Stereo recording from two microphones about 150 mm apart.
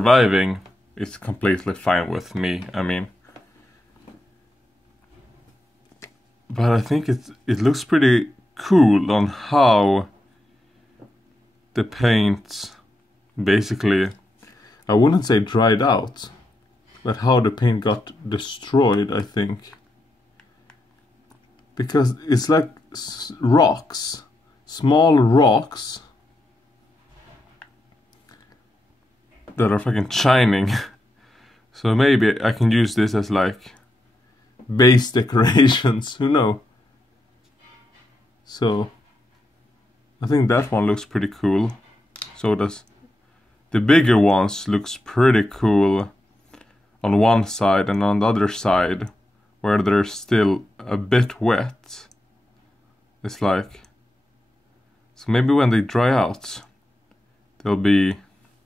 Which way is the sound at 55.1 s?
5° left (ahead or behind).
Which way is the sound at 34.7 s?
25° left (ahead or behind).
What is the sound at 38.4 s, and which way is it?
Speech, 25° left (ahead or behind).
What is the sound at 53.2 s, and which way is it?
Speech, 5° left (ahead or behind).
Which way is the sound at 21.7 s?
25° left (ahead or behind).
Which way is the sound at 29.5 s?
10° left (ahead or behind).